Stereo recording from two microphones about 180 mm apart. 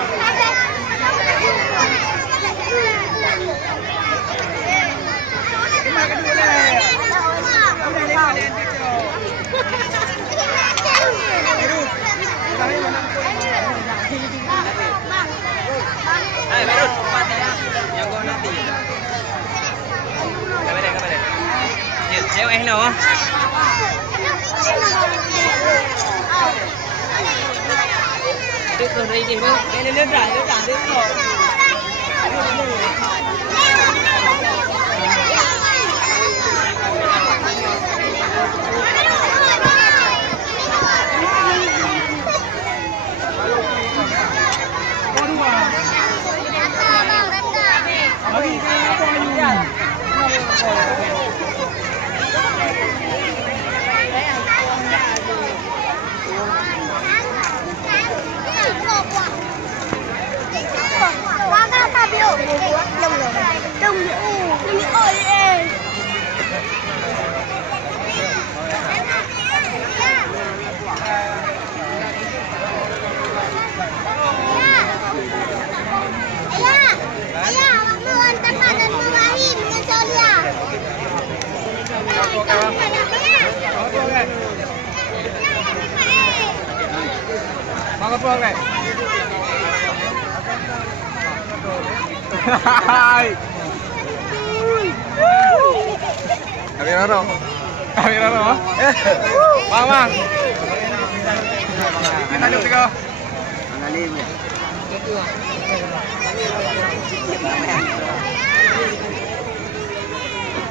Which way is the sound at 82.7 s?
55° left (ahead or behind).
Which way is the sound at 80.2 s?
30° right (ahead or behind).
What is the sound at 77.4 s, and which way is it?
Children playing, 50° right (ahead or behind).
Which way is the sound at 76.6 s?
30° right (ahead or behind).